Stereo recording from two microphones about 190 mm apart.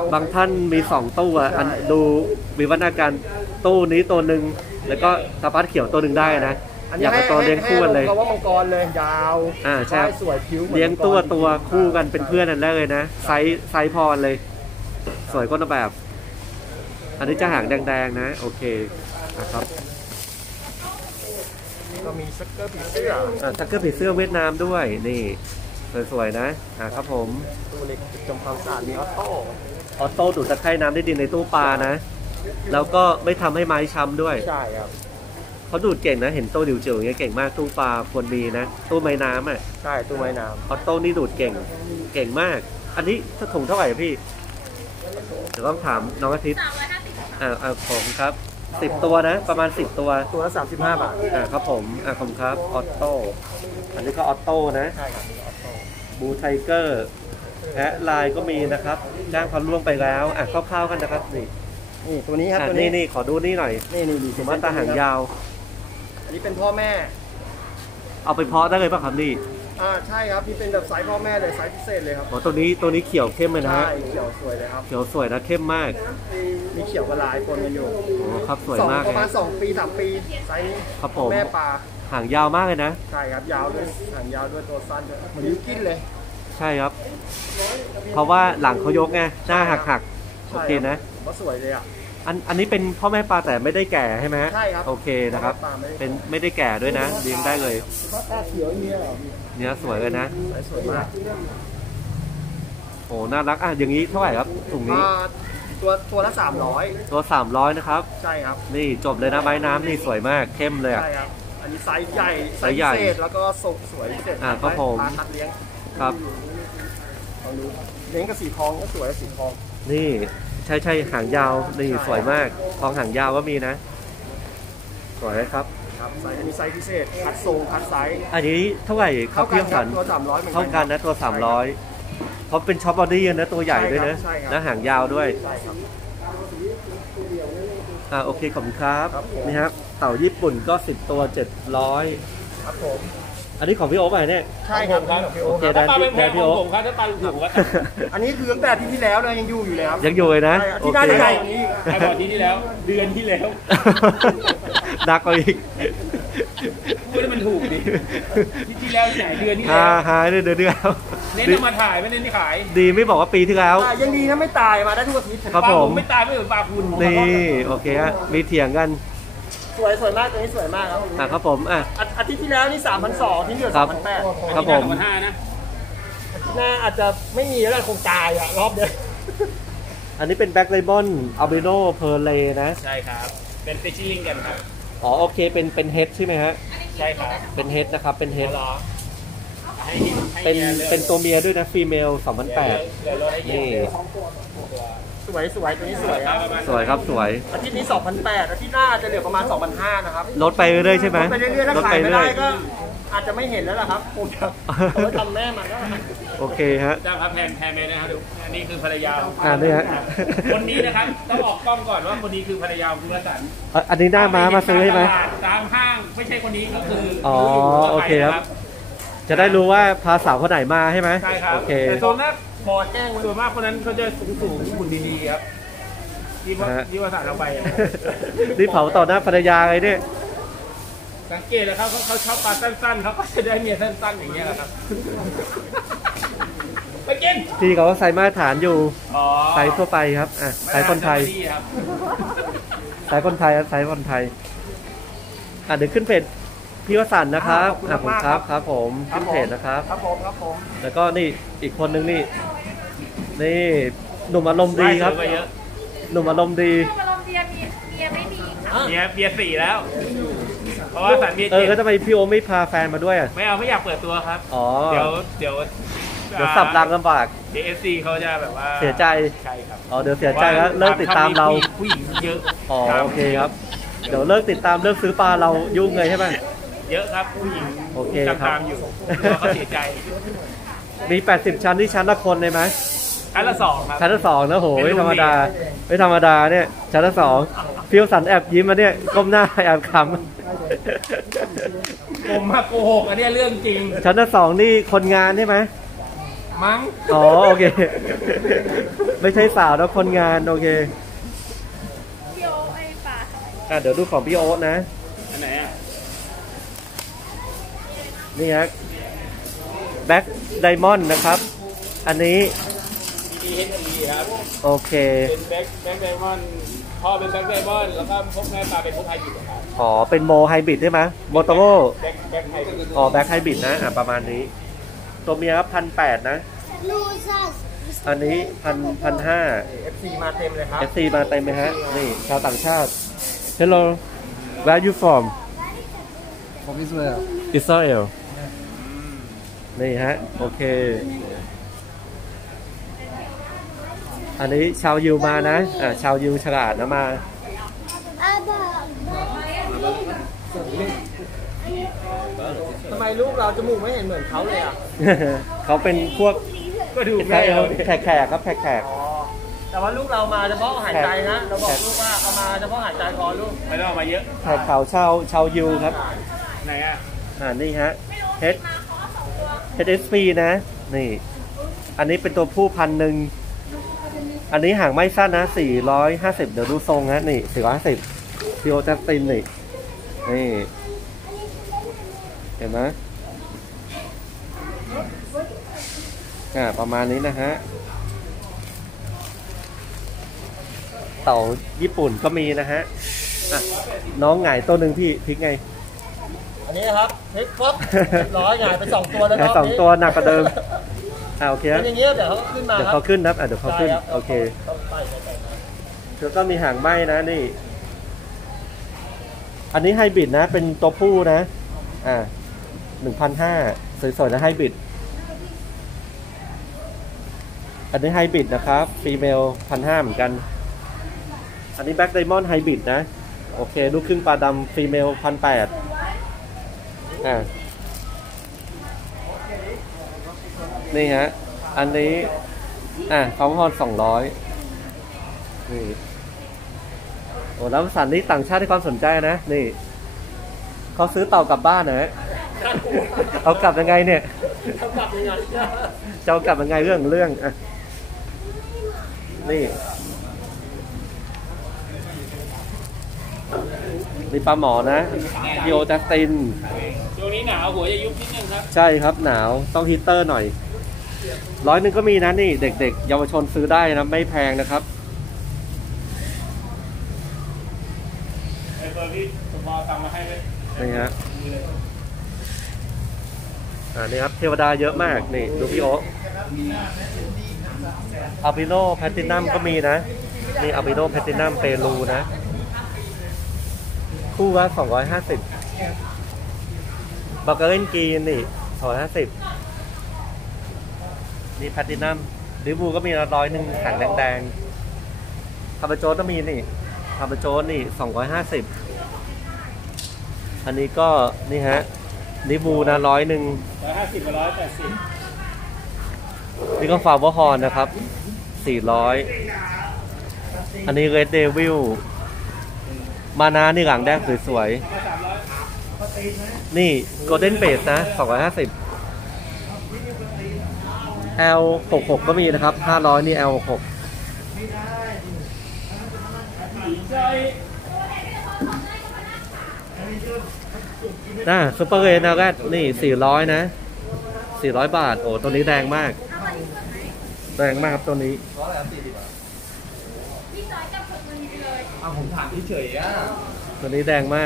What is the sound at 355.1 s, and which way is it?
Speech, 5° left (ahead or behind).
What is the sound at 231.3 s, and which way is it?
Speech, 20° left (ahead or behind).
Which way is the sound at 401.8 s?
25° right (ahead or behind).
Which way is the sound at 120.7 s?
Centre (ahead or behind).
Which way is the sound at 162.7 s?
Centre (ahead or behind).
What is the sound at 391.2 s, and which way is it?
Speech, 15° left (ahead or behind).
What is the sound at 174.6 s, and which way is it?
Speech, 20° left (ahead or behind).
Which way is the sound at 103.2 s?
5° left (ahead or behind).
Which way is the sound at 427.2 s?
15° left (ahead or behind).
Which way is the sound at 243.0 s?
15° right (ahead or behind).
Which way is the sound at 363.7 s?
10° left (ahead or behind).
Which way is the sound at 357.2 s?
15° left (ahead or behind).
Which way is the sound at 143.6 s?
30° left (ahead or behind).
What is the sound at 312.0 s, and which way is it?
Speech, 10° left (ahead or behind).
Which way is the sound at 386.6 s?
10° left (ahead or behind).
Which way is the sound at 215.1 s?
60° right (ahead or behind).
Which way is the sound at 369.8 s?
Centre (ahead or behind).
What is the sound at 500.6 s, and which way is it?
Speech, 5° left (ahead or behind).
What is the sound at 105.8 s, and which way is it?
Speech, 40° left (ahead or behind).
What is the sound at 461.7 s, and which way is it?
Speech, 10° left (ahead or behind).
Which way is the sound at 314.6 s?
15° left (ahead or behind).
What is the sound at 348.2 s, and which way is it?
Children playing, 55° left (ahead or behind).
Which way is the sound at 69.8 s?
40° left (ahead or behind).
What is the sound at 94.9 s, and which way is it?
Speech, 10° left (ahead or behind).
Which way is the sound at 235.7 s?
20° left (ahead or behind).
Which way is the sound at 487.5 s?
10° left (ahead or behind).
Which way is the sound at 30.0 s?
5° left (ahead or behind).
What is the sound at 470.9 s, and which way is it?
Speech, 15° left (ahead or behind).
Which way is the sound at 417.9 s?
15° left (ahead or behind).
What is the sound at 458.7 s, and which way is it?
Speech, 20° left (ahead or behind).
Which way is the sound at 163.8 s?
15° right (ahead or behind).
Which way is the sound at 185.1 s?
25° left (ahead or behind).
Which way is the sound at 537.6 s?
Centre (ahead or behind).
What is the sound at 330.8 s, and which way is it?
Speech, 5° left (ahead or behind).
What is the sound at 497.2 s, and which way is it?
Speech, 5° left (ahead or behind).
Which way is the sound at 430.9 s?
5° left (ahead or behind).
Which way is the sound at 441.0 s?
20° right (ahead or behind).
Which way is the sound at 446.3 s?
5° right (ahead or behind).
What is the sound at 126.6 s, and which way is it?
Speech, 40° left (ahead or behind).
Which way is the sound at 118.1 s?
20° left (ahead or behind).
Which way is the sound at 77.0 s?
35° left (ahead or behind).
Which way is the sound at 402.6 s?
25° right (ahead or behind).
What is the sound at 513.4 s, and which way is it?
Speech, 5° left (ahead or behind).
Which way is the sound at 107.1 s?
5° left (ahead or behind).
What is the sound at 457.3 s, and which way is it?
Speech, 30° right (ahead or behind).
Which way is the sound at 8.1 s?
20° right (ahead or behind).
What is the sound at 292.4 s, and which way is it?
Speech, 20° left (ahead or behind).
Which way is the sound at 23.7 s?
15° left (ahead or behind).